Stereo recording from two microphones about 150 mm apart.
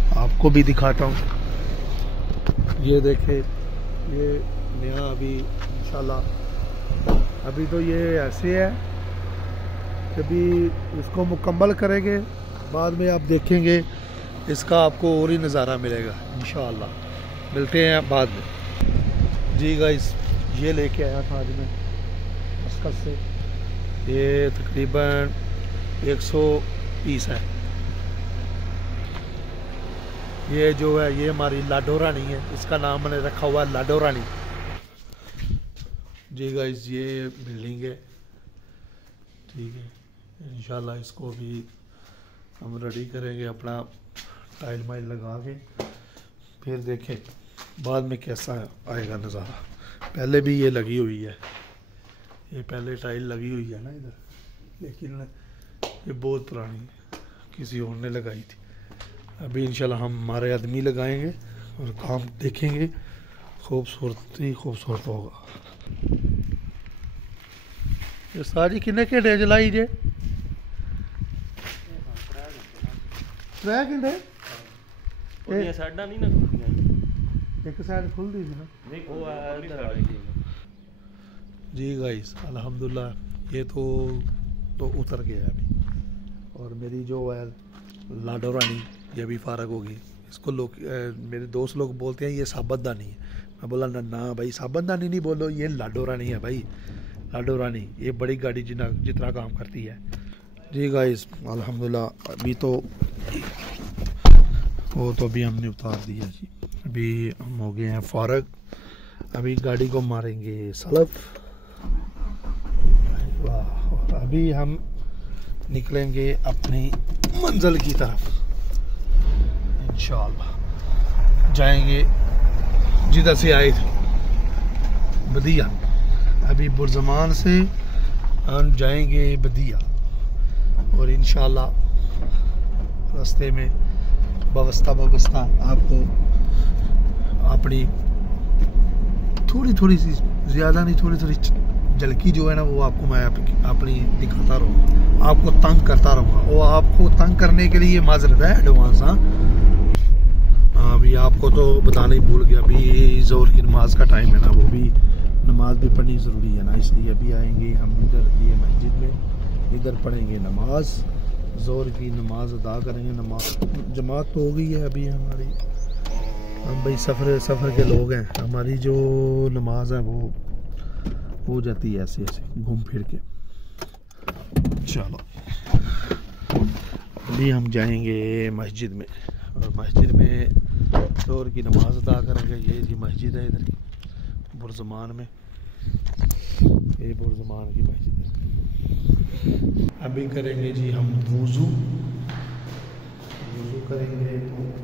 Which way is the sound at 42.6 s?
25° right (ahead or behind).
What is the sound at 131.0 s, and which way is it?
Speech, 20° left (ahead or behind).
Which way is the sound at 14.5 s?
5° left (ahead or behind).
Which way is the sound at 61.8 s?
Centre (ahead or behind).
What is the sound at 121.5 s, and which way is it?
Speech, centre (ahead or behind).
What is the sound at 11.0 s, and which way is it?
Speech, 15° right (ahead or behind).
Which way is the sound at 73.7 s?
10° right (ahead or behind).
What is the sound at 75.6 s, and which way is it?
Speech, centre (ahead or behind).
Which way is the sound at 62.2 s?
20° left (ahead or behind).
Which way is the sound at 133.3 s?
20° left (ahead or behind).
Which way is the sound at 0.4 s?
25° left (ahead or behind).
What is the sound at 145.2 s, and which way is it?
Speech, 15° left (ahead or behind).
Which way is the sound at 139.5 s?
20° left (ahead or behind).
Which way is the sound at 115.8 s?
15° left (ahead or behind).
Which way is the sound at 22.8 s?
30° right (ahead or behind).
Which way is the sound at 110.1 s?
5° left (ahead or behind).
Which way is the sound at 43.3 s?
5° right (ahead or behind).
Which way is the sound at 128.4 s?
10° left (ahead or behind).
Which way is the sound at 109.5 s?
10° right (ahead or behind).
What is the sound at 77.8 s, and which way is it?
Speech, 15° right (ahead or behind).